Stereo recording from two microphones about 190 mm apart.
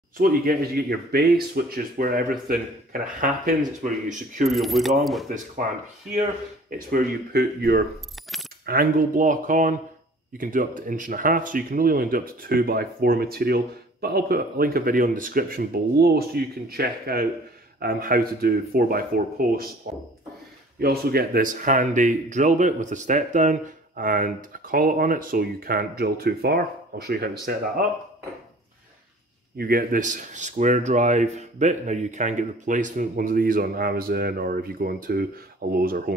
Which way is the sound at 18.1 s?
55° right (ahead or behind).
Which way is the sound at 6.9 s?
50° right (ahead or behind).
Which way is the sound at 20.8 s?
55° right (ahead or behind).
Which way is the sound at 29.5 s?
50° right (ahead or behind).